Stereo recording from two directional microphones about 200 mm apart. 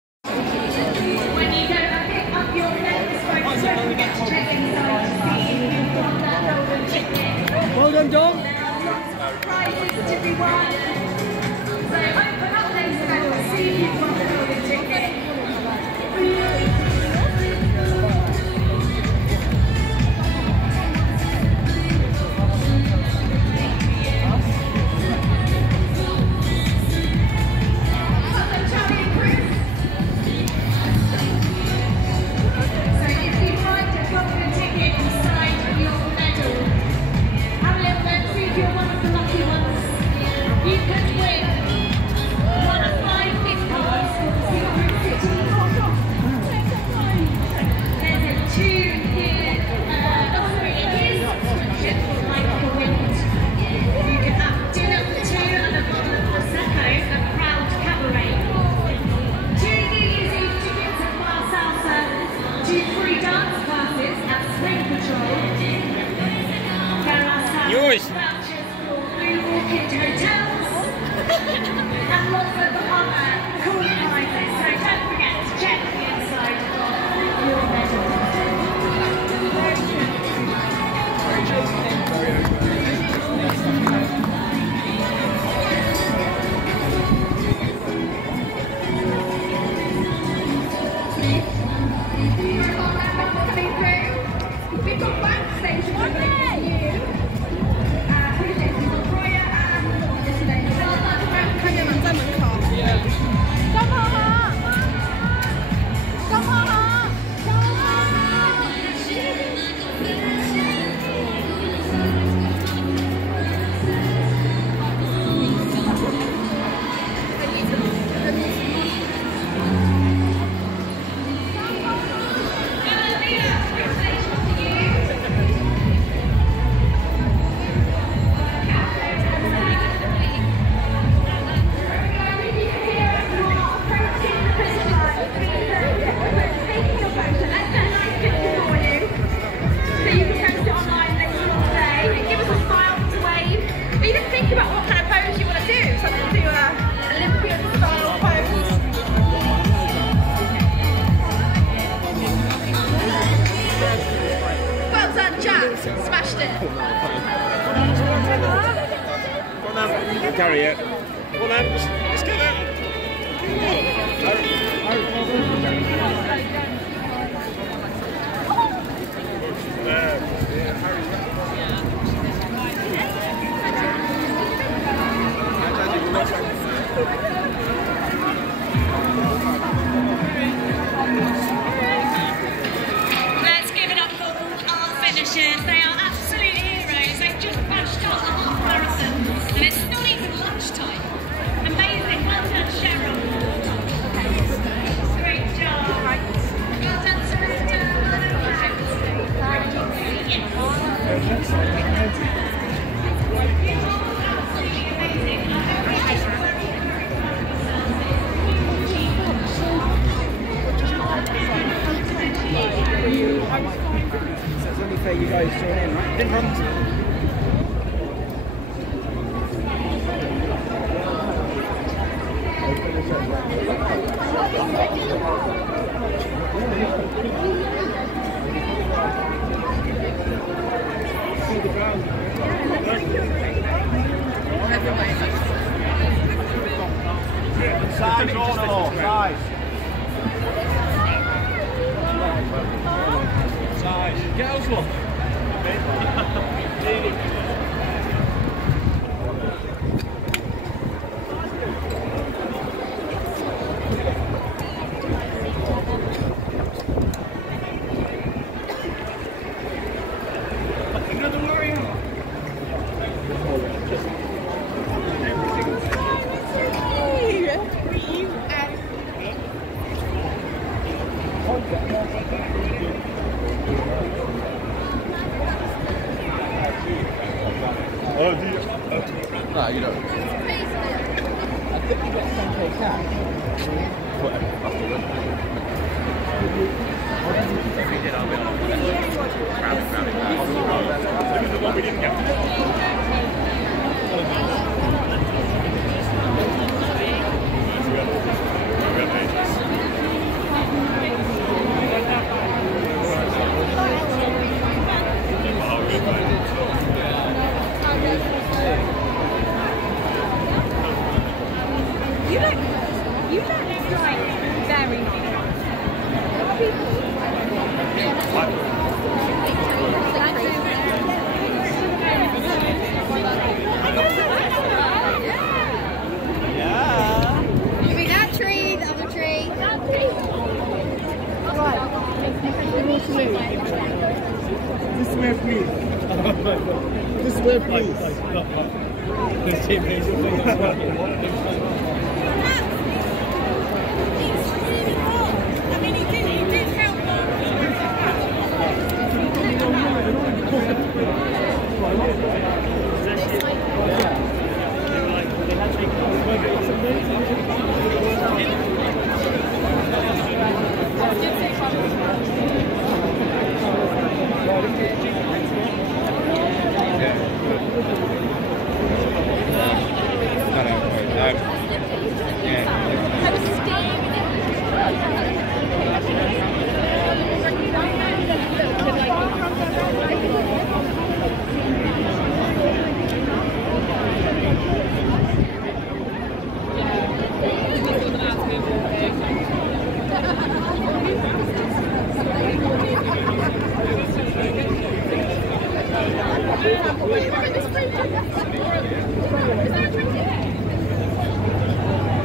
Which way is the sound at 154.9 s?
80° left.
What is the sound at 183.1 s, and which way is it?
Music, 50° left (ahead or behind).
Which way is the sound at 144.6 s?
70° left (ahead or behind).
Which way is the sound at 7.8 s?
70° left (ahead or behind).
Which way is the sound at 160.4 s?
60° left (ahead or behind).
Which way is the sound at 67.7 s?
60° left (ahead or behind).